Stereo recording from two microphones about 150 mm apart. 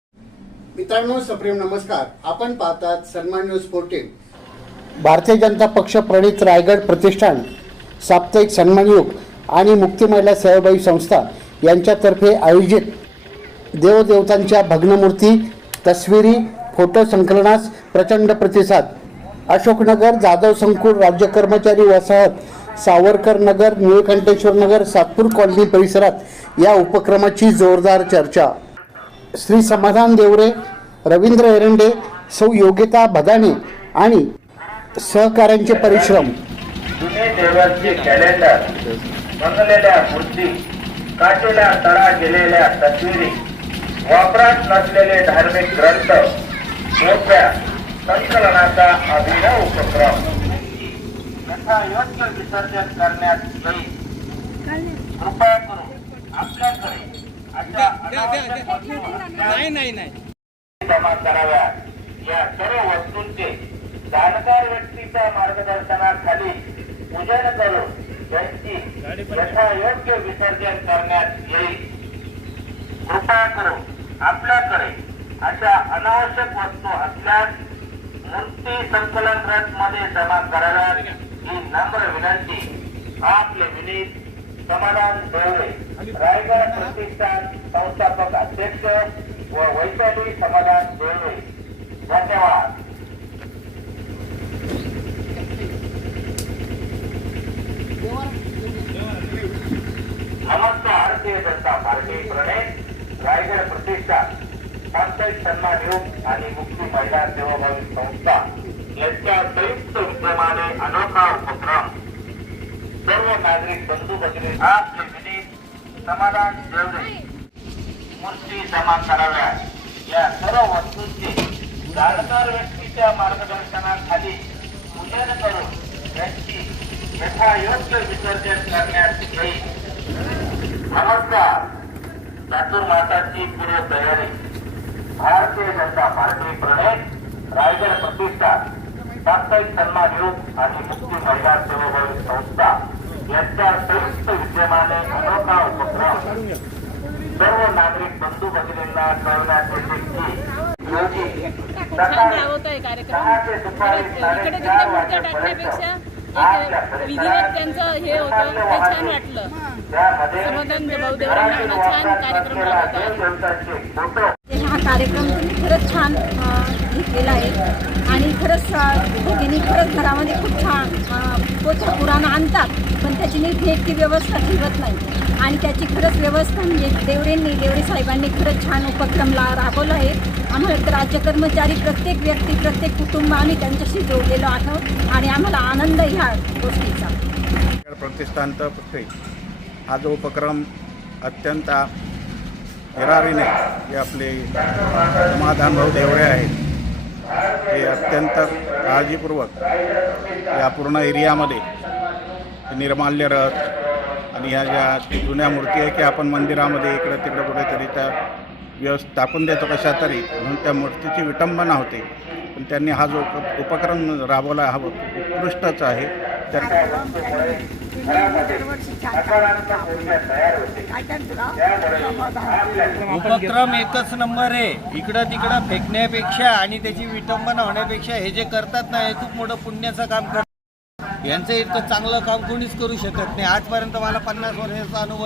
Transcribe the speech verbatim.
मित्रांनो, सप्रेम नमस्कार. आपण पाहतात सन्मान न्यूज फोर्टीन. भारतीय जनता पक्ष प्रणित रायगड प्रतिष्ठान, साप्ताहिक सन्मानयुग आणि मुक्ती महिला सेवाभावी संस्था यांच्यातर्फे आयोजित देवदेवतांच्या भग्नमूर्ती तस्वीरी फोटो संकलनास प्रचंड प्रतिसाद. अशोकनगर, जाधव संकुल, राज्य कर्मचारी वसाहत, सावरकर नगर, निळकंठेश्वर नगर, सातपूर कॉलनी परिसरात या उपक्रमाची जोरदार चर्चा. श्री समाधान देवरे, रवींद्र एरंडे, सौ योगिता भदाणे आणि सहकाऱ्यांचे परिश्रम. जुने देवाचे कॅलेंडर, बनलेल्या मूर्ती, काचेला तडा गेलेल्या तस्वीरी, वापरात नसलेले धार्मिक ग्रंथ, मोठ्या संकलनाचा अभिनव उपक्रम. कथा योग्य विसर्जन करण्यात येईल. कृपया करून आपल्याकडे नाही नाही नाही जमा कराव्या. या सर्व वस्तूंचे जाणकार व्यक्तीच्या मार्गदर्शनाखाली पूजन करून त्यांची यथायोग्य विसर्जन करण्यात येईल. कृपया करून आपल्याकडे अशा अनावश्यक वस्तू असल्यास मूर्ती संकलन रथ मध्ये जमा कराव्यात ही नम्र विनंती. आपले विनीत समाधान देवरे, रायगड प्रतिष्ठान संस्थापक अध्यक्ष व वैशाली समाधान देवरे. धन्यवाद. नमस्कार. भारतीय जनता पार्टी प्रणित रायगड प्रतिष्ठान, साप्ताहिक सन्मानयुग आणि मुक्ती महिला सेवाभावी संस्था यांच्या संयुक्त विद्यमाने अनोखा उपक्रम. सर्व नागरिक बंधू भगिनी, आपले विनीत समाधान देवरे, मूर्ती जमा कराव्या. या सर्व वस्तूंची जाणकार व्यक्तीच्या मार्गदर्शनाखाली पूजन करून त्यांची यथायोग्य विसर्जन करण्यात येईल. नमस्कार. चातुर्मासाची पूर्व तयारी. भारतीय जनता पार्टी प्रणित रायगड प्रतिष्ठान, साप्ताहिक सन्मानयुग आणि मुक्ती महिला सेवाभावी संस्था यांच्या संयुक्त विद्यमाने अनोखा उपक्रम. सर्व नागरिक बंधू भगिनींना कळवण्यात येते की रोजी सकाळी दहा ते दुपारी साडेचार वाजेपर्यंत विधिवत त्यांचं हे होतं, ते छान वाटलं. समाधान भाऊदेवरांना छान कार्यक्रम राबवतात. हा कार्यक्रम तुम्ही खरंच छान घेतलेला आहे आणि खरंच त्यांनी खरंच घरामध्ये खूप छान पोथ्या पुराण आणतात, पण त्याची नीट नेटकी व्यवस्था ठेवत नाही. आणि त्याची खरंच व्यवस्था म्हणजे देवरेंनी देवरे साहेबांनी खरंच छान उपक्रमला राबवलं आहे. आम्हाला राज्य कर्मचारी प्रत्येक व्यक्ती प्रत्येक कुटुंब आम्ही त्यांच्याशी जोडलेलो आहोत आणि आम्हाला आनंद ह्या गोष्टीचा. प्रतिष्ठानतर्फे हा जो उपक्रम अत्यंत हिरारीने जे आपले समाधान भाऊ देवरे आहेत हे अत्यंत काळजीपूर्वक या पूर्ण एरियामध्ये निर्माल्य रथ आणि ह्या ज्या जुन्या मूर्ती आहे की आपण मंदिरामध्ये इकडं तिकडं कुठेतरी त्या व्यवस्था टाकून देतो कशा तरी, म्हणून त्या मूर्तीची विटंबना होते. पण त्यांनी हा जो उपक्रम राबवला हा उत्कृष्टच आहे. उपक्रम एकच नंबर आहे. इकडं तिकडं फेकण्यापेक्षा आणि त्याची विटंबना होण्यापेक्षा हे जे करतात ना हे खूप मोठं पुण्याचं काम करतात. यांचं इतकं चांगलं काम कोणीच करू शकत नाही. आजपर्यंत मला पन्नास वर्षाचा अनुभव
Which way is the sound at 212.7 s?
25° left (ahead or behind).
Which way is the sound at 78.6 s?
15° right (ahead or behind).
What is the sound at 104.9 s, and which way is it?
Vehicle, 45° right (ahead or behind).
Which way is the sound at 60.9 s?
55° right (ahead or behind).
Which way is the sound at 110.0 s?
15° right (ahead or behind).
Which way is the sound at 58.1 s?
90° left.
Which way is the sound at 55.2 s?
45° left (ahead or behind).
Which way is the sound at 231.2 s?
25° left (ahead or behind).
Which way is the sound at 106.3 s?
50° right (ahead or behind).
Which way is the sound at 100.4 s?
40° right (ahead or behind).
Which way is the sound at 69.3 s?
55° right (ahead or behind).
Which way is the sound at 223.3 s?
10° left (ahead or behind).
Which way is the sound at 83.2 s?
45° right (ahead or behind).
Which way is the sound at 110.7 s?
5° left (ahead or behind).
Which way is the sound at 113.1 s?
45° right (ahead or behind).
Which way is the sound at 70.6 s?
55° right (ahead or behind).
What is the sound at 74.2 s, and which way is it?
Speech, 5° right (ahead or behind).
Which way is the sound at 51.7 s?
25° left (ahead or behind).